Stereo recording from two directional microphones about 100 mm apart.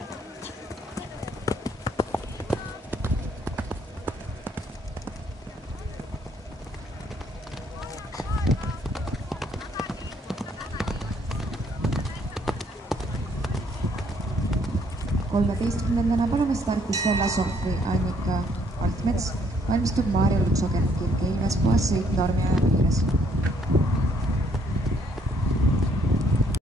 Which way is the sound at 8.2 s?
Centre (ahead or behind).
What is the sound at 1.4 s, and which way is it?
Clip-clop, 35° left (ahead or behind).